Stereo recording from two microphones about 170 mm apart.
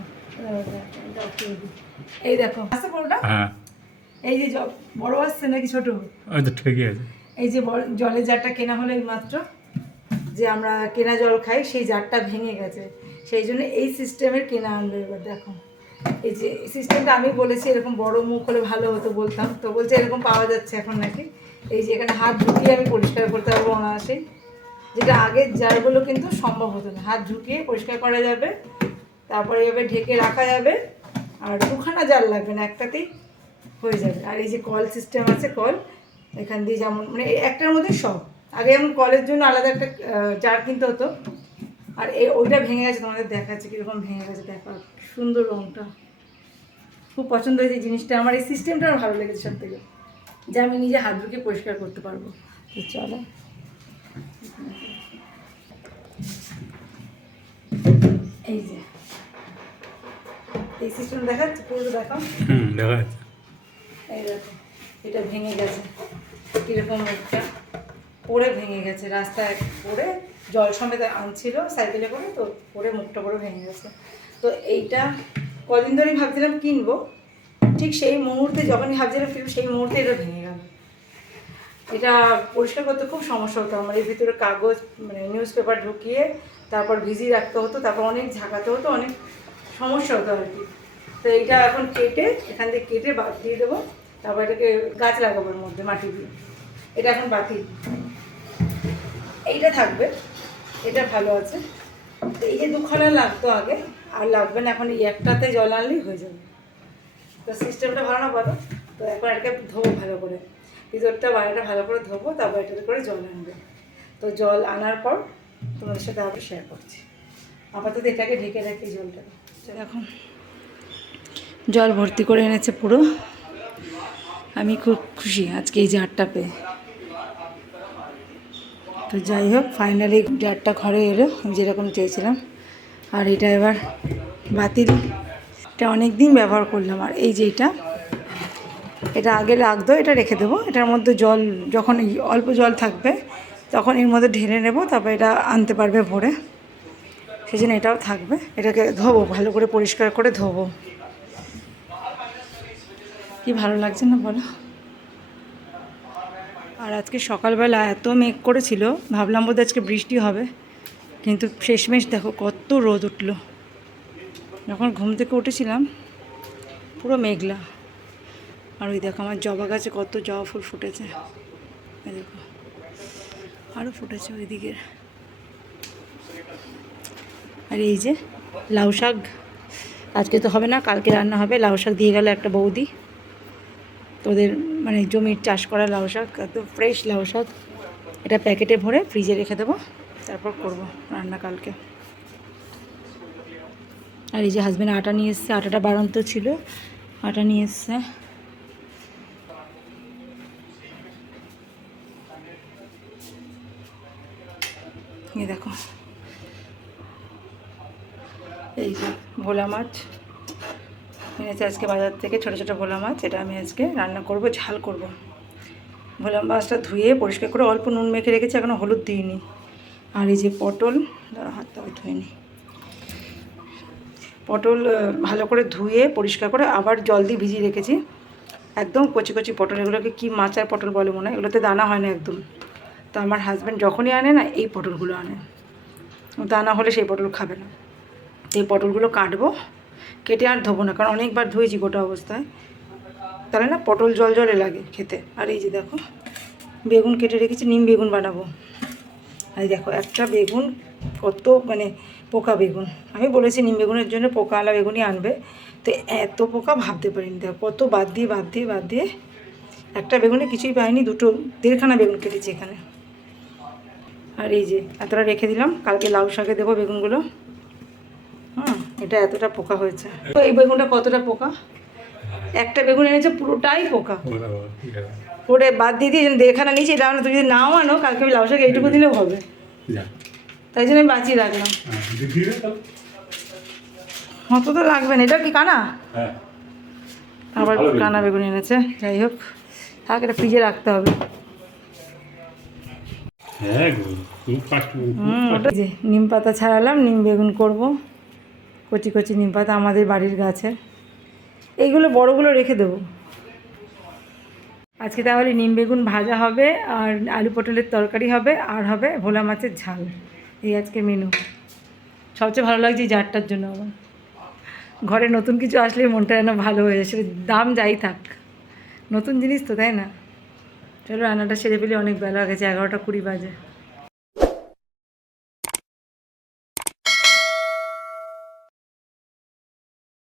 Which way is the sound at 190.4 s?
Centre (ahead or behind).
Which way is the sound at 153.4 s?
15° left (ahead or behind).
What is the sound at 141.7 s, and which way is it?
A woman's voice, 15° left (ahead or behind).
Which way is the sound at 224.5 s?
Centre (ahead or behind).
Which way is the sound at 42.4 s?
20° left (ahead or behind).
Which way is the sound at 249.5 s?
5° right (ahead or behind).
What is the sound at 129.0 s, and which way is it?
A woman's voice, 25° left (ahead or behind).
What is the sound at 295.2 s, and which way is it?
Speech, centre (ahead or behind).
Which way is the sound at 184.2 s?
10° left (ahead or behind).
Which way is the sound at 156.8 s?
10° left (ahead or behind).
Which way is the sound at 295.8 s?
20° right (ahead or behind).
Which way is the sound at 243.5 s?
Centre (ahead or behind).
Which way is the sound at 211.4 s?
Centre (ahead or behind).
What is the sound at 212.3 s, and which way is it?
Speech, 5° left (ahead or behind).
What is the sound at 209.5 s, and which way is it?
A woman's voice, 5° left (ahead or behind).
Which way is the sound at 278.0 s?
40° right (ahead or behind).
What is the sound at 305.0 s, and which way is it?
Speech, 10° left (ahead or behind).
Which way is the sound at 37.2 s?
20° left (ahead or behind).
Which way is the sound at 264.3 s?
5° right (ahead or behind).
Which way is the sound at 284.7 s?
5° left (ahead or behind).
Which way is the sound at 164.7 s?
5° right (ahead or behind).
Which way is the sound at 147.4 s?
10° left (ahead or behind).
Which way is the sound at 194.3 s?
5° left (ahead or behind).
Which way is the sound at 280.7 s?
40° right (ahead or behind).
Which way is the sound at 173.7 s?
5° right (ahead or behind).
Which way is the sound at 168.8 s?
Centre (ahead or behind).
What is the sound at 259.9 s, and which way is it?
Speech, centre (ahead or behind).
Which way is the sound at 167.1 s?
Centre (ahead or behind).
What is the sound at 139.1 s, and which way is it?
A woman's voice, 15° left (ahead or behind).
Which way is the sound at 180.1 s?
25° left (ahead or behind).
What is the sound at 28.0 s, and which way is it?
A woman's voice, 20° left (ahead or behind).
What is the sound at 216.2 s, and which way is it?
Speech, 5° right (ahead or behind).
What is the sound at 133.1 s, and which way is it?
A woman's voice, 15° left (ahead or behind).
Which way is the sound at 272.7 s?
35° right (ahead or behind).